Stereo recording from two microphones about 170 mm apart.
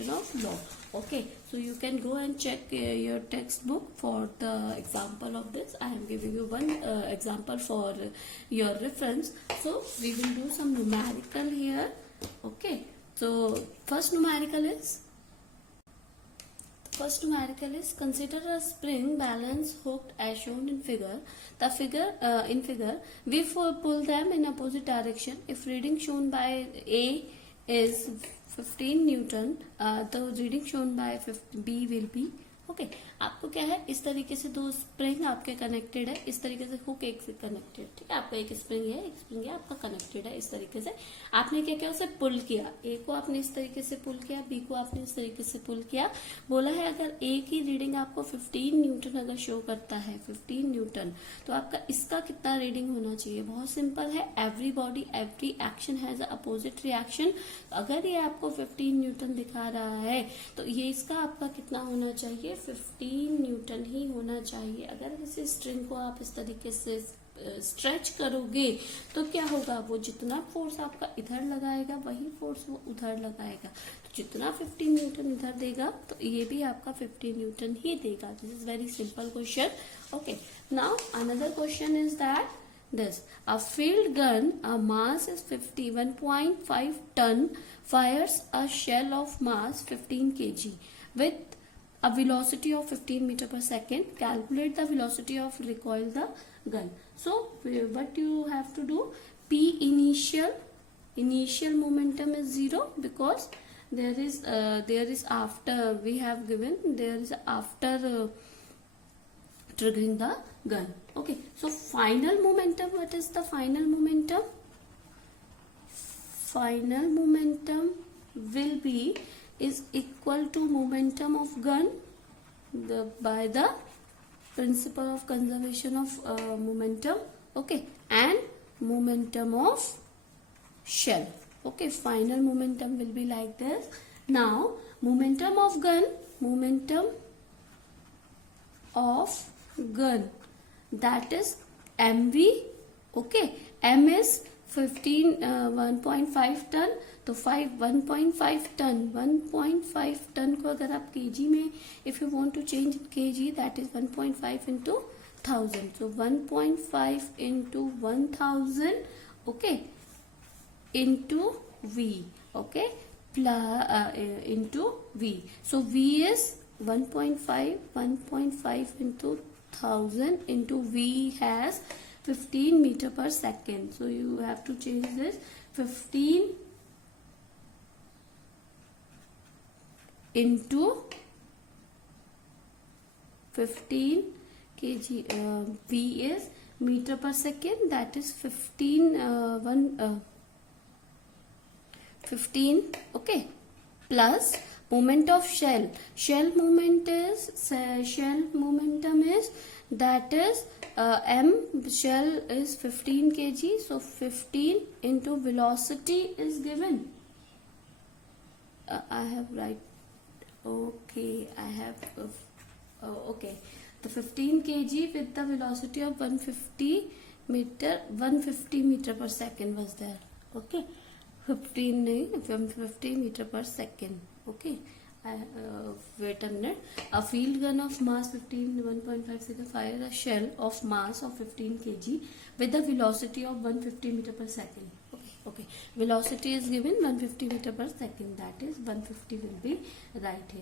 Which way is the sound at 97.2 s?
85° left.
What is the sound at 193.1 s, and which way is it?
A woman's voice, 55° left (ahead or behind).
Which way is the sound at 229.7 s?
60° left (ahead or behind).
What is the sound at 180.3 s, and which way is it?
A woman's voice, 60° left (ahead or behind).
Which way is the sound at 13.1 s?
55° left (ahead or behind).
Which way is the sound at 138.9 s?
60° left (ahead or behind).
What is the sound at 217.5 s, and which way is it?
A woman's voice, 55° left (ahead or behind).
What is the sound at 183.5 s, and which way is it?
A woman's voice, 65° left (ahead or behind).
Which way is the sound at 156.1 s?
55° left (ahead or behind).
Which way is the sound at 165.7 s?
55° left (ahead or behind).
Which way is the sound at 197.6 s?
70° left (ahead or behind).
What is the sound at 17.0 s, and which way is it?
A woman's voice, 35° left (ahead or behind).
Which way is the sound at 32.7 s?
40° left (ahead or behind).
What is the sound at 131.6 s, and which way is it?
A woman's voice, 50° left (ahead or behind).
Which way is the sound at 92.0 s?
60° left (ahead or behind).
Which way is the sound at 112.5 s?
65° left (ahead or behind).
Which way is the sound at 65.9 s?
30° left (ahead or behind).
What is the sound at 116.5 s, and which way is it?
Speech, 65° left (ahead or behind).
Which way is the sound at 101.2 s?
65° left (ahead or behind).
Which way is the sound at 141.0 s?
65° left (ahead or behind).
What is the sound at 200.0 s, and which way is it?
A woman's voice, 55° left (ahead or behind).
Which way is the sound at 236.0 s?
50° left (ahead or behind).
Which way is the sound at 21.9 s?
45° left (ahead or behind).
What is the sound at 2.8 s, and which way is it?
Speech, 50° left (ahead or behind).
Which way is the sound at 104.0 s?
70° left (ahead or behind).